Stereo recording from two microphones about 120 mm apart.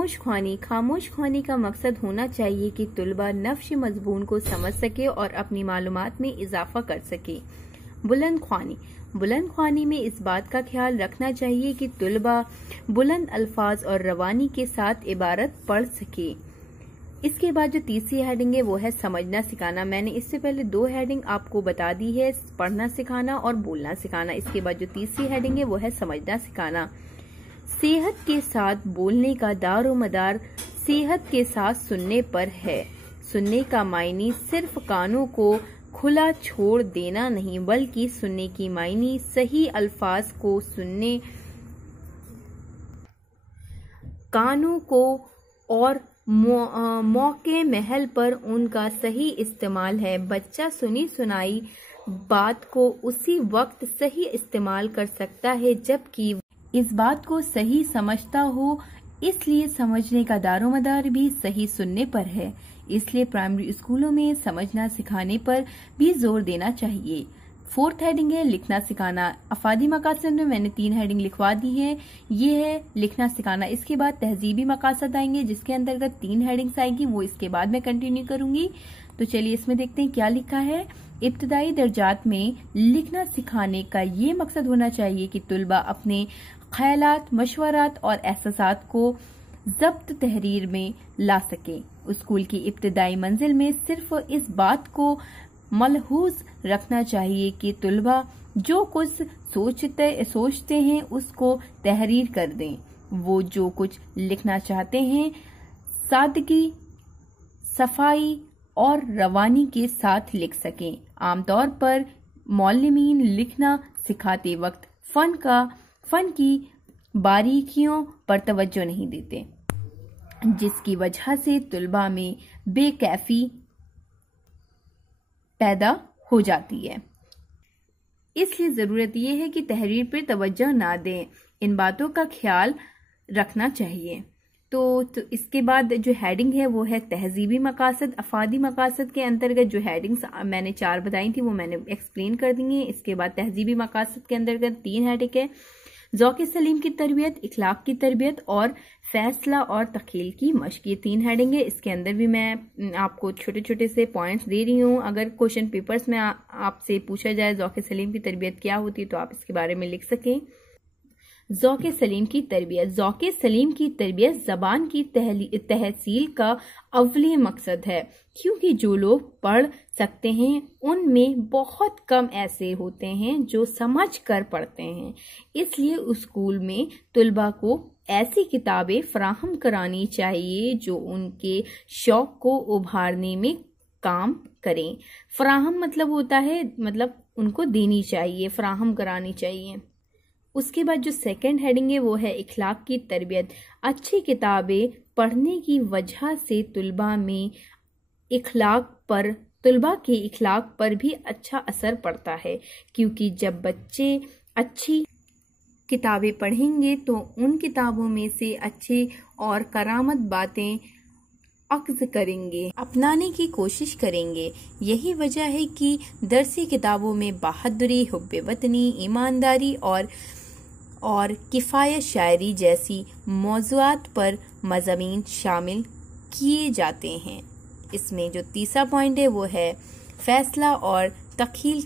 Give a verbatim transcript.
खामोश ख्वानी खामोश ख्वानी का मकसद होना चाहिए कि तुलबा नफ्श मजबून को समझ सके और अपनी मालूमात में इजाफा कर सके। बुलंद ख्वानी बुलंद ख्वानी में इस बात का ख्याल रखना चाहिए कि तुलबा बुलंद अल्फाज और रवानी के साथ इबारत पढ़ सके। इसके बाद जो तीसरी हेडिंग है वो है समझना सिखाना। मैंने इससे पहले दो हेडिंग आपको बता दी है, पढ़ना सिखाना और बोलना सिखाना। इसके बाद जो तीसरी हेडिंग है वो है समझना सिखाना। सेहत के साथ बोलने का दारो मदार सेहत के साथ सुनने पर है। सुनने का मायनी सिर्फ कानों को खुला छोड़ देना नहीं, बल्कि सुनने की मायनी सही अल्फाज को सुनने, कानों को और मौके महल पर उनका सही इस्तेमाल है। बच्चा सुनी सुनाई बात को उसी वक्त सही इस्तेमाल कर सकता है जबकि इस बात को सही समझता हो, इसलिए समझने का दारोमदार भी सही सुनने पर है। इसलिए प्राइमरी स्कूलों में समझना सिखाने पर भी जोर देना चाहिए। फोर्थ हेडिंग है लिखना सिखाना। अफादी मकासद में मैंने तीन हेडिंग लिखवा दी है, ये है लिखना सिखाना। इसके बाद तहजीबी मकासद आएंगे जिसके अंतर्गत तीन हेडिंग्स आएंगी, वो इसके बाद मैं कंटिन्यू करूंगी। तो चलिए इसमें देखते हैं क्या लिखा है। इब्तदाई दर्जात में लिखना सिखाने का ये मकसद होना चाहिए कि तुलबा अपने ख्यालात, मशवरात और एहसासात को जब्त तहरीर में ला सके। स्कूल की इब्तदाई मंजिल में सिर्फ इस बात को मलहूज रखना चाहिए कि तुलबा जो कुछ सोचते सोचते हैं उसको तहरीर कर दें। वो जो कुछ लिखना चाहते हैं सादगी, सफाई और रवानी के साथ लिख सकें। आमतौर पर मौल्लिमीन लिखना सिखाते वक्त फन का फन की बारीकियों पर तवज्जो नहीं देते, जिसकी वजह से तुलबा में बेकैफी पैदा हो जाती है। इसलिए जरूरत यह है कि तहरीर पर तवज्जो ना दें। इन बातों का ख्याल रखना चाहिए। तो, तो इसके बाद जो हेडिंग है वो है तहजीबी मकासद। अफादी मकासद के अंतर्गत जो हेडिंग्स मैंने चार बताई थी वो मैंने एक्सप्लेन कर दी है। इसके बाद तहजीबी मकासद के अंतर्गत तीन हेडिंग है, ज़ौक़ सलीम की तरबियत, इखलाक की तरबियत और फैसला और तख़ील की मश्क। ये तीन हेडिंग है। इसके अंदर भी मैं आपको छोटे छोटे से पॉइंट्स दे रही हूँ। अगर क्वेश्चन पेपर्स में आपसे पूछा जाए ज़ौक़ सलीम की तरबियत क्या होती है तो आप इसके बारे में लिख सकें। ज़ौक़ सलीम की तरबियत ज़ौक़ सलीम की तरबियत ज़बान की तहसील का अव्वली मकसद है, क्योंकि जो लोग पढ़ सकते हैं उनमें बहुत कम ऐसे होते हैं जो समझ कर पढ़ते हैं। इसलिए स्कूल में तुलबा को ऐसी किताबें फराहम करानी चाहिए जो उनके शौक को उभारने में काम करें। फराहम मतलब होता है मतलब उनको देनी चाहिए, फराहम करानी चाहिए। उसके बाद जो सेकंड हेडिंग है वो है इखलाक की तरबियत। अच्छी किताबें पढ़ने की वजह से तुलबा में इखलाक पर तुलबा के इखलाक पर भी अच्छा असर पड़ता है, क्योंकि जब बच्चे अच्छी किताबें पढ़ेंगे तो उन किताबों में से अच्छे और करामत बातें अक्स करेंगे, अपनाने की कोशिश करेंगे। यही वजह है कि दरसी किताबों में बहादुरी, हुब्बे वतनी, ईमानदारी और और किफ़ायत शायरी जैसी मौज़ूआत पर मज़ामीन शामिल किए जाते हैं। इसमें जो तीसरा पॉइंट है वो है फैसला और तख़ील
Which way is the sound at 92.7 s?
10° right (ahead or behind).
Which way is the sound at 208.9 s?
15° right (ahead or behind).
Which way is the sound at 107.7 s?
5° right (ahead or behind).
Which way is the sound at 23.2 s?
5° left (ahead or behind).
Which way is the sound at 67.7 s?
Centre (ahead or behind).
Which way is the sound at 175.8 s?
Centre (ahead or behind).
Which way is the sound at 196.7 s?
10° right (ahead or behind).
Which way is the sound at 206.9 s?
15° right (ahead or behind).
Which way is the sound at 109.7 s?
Centre (ahead or behind).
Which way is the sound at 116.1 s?
10° right (ahead or behind).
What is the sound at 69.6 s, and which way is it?
A woman's voice, centre (ahead or behind).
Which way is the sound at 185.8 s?
Centre (ahead or behind).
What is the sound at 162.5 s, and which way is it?
Speech, 5° right (ahead or behind).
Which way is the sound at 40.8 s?
15° left (ahead or behind).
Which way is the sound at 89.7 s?
15° right (ahead or behind).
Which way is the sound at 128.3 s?
Centre (ahead or behind).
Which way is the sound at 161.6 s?
Centre (ahead or behind).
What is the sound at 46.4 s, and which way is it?
A woman's voice, 20° left (ahead or behind).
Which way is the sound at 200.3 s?
Centre (ahead or behind).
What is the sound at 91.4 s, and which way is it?
A woman's voice, 10° right (ahead or behind).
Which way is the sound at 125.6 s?
5° right (ahead or behind).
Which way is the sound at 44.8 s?
20° left (ahead or behind).